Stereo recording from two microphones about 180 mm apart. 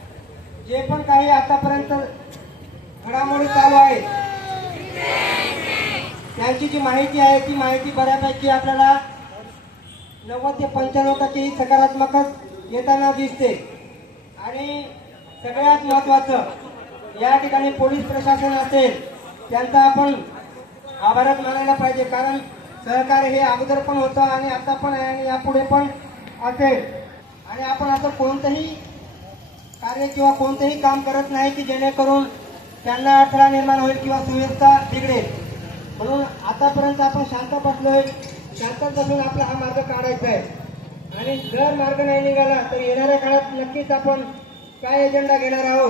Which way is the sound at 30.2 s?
25° left (ahead or behind).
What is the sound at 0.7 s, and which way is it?
A woman's voice, 25° left (ahead or behind).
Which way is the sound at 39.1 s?
50° left (ahead or behind).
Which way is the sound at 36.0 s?
35° left (ahead or behind).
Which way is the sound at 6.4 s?
25° left (ahead or behind).